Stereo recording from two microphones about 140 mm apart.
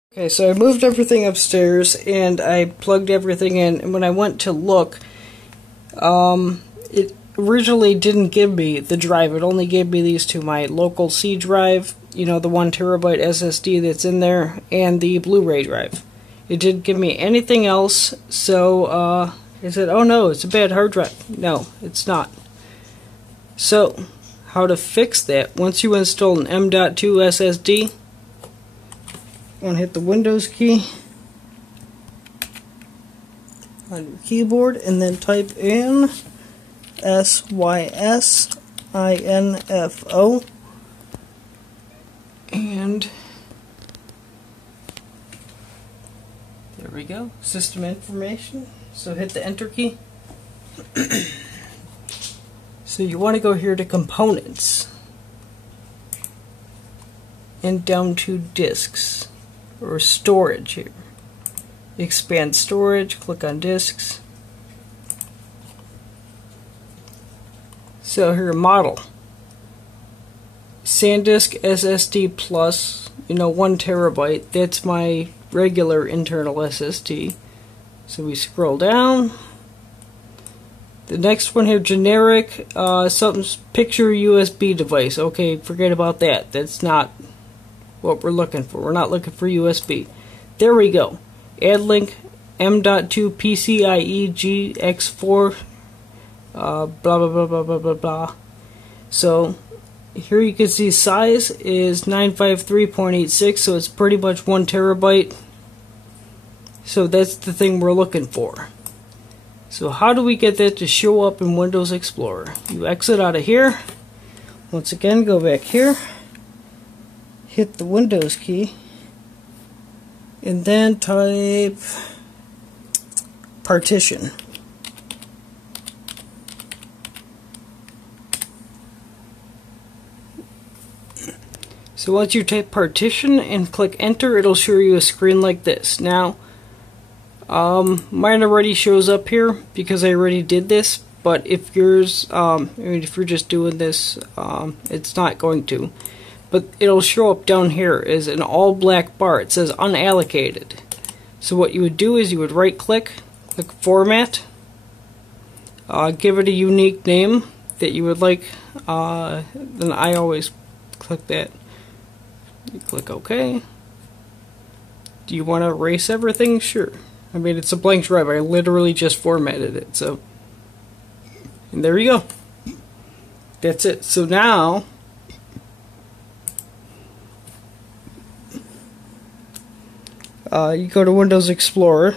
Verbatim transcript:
Okay, so I moved everything upstairs and I plugged everything in, and when I went to look, um, it originally didn't give me the drive. It only gave me these two, my local C drive, you know, the one terabyte S S D that's in there, and the Blu-ray drive. It didn't give me anything else, so uh, I said, oh no, it's a bad hard drive. No, it's not. So, how to fix that? Once you install an M dot two S S D, I'm going to hit the Windows key on your keyboard and then type in S Y S I N F O and there we go, system information. So hit the enter key. So you want to go here to components and down to disks or storage here. Expand storage, click on disks. So here, model. SanDisk S S D Plus, you know, one terabyte. That's my regular internal S S D. So we scroll down. The next one here, generic, uh, something, picture U S B device. Okay, forget about that. That's not what we're looking for. We're not looking for U S B. There we go. Add link M dot two P C I E G X four uh, blah blah blah blah blah blah blah. So here you can see size is nine fifty-three point eight six, so it's pretty much one terabyte. So that's the thing we're looking for. So how do we get that to show up in Windows Explorer? You exit out of here. Once again, go back here. Hit the Windows key. And then type partition. So once you type partition and click enter, it'll show you a screen like this. Now, um, mine already shows up here because I already did this. But if yours, um, I mean, if you're just doing this, um, it's not going to. But it'll show up down here as an all black bar. It says unallocated. So what you would do is you would right click, click format, uh, give it a unique name that you would like. Uh, then I always click that. You click OK. Do you want to erase everything? Sure. I mean, it's a blank drive. I literally just formatted it. So, and there you go. That's it. So now, Uh, you go to Windows Explorer,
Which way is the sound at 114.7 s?
5° left (ahead or behind).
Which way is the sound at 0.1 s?
5° left (ahead or behind).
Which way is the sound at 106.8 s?
5° left (ahead or behind).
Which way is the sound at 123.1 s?
25° left (ahead or behind).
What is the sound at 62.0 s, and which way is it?
Speech, 15° left (ahead or behind).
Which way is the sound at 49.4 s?
5° left (ahead or behind).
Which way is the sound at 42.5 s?
Centre (ahead or behind).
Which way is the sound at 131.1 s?
Centre (ahead or behind).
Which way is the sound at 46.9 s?
10° left (ahead or behind).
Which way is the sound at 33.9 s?
15° left (ahead or behind).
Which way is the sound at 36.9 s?
20° left (ahead or behind).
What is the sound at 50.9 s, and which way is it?
Speech, 15° left (ahead or behind).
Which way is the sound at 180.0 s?
Centre (ahead or behind).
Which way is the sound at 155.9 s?
5° left (ahead or behind).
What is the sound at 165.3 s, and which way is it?
Speech, 5° left (ahead or behind).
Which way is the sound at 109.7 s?
5° left (ahead or behind).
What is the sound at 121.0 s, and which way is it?
Speech, 15° left (ahead or behind).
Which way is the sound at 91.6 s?
10° left (ahead or behind).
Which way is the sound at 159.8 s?
5° left (ahead or behind).